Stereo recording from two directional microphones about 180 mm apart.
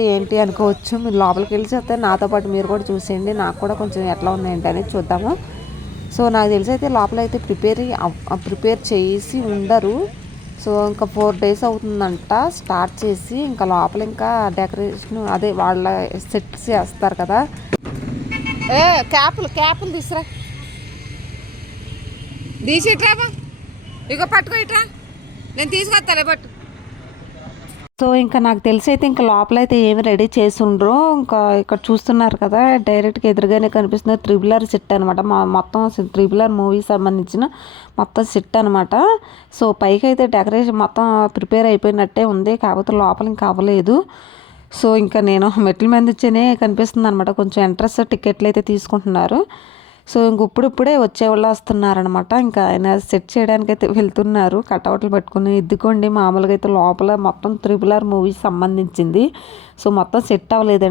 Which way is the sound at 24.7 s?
50° right (ahead or behind).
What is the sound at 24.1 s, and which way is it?
Speech, 20° right (ahead or behind).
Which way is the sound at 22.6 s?
45° right (ahead or behind).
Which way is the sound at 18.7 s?
35° right (ahead or behind).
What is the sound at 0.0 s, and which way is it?
Speech, 15° left (ahead or behind).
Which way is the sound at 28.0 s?
45° left (ahead or behind).